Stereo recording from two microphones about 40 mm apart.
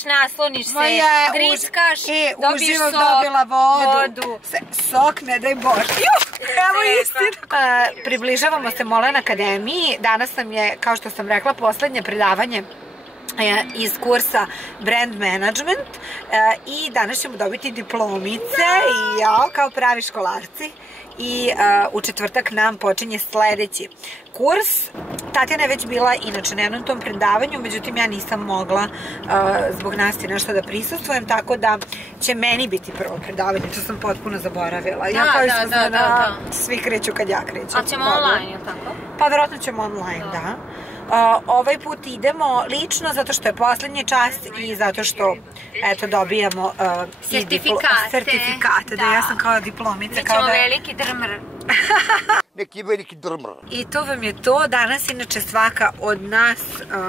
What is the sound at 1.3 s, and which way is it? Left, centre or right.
Speech, left.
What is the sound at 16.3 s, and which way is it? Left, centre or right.
A woman's voice, centre.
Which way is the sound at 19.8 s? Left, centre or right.
Centre.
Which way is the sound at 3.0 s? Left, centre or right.
Centre.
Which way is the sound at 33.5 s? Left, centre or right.
Centre.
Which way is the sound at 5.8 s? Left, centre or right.
Centre.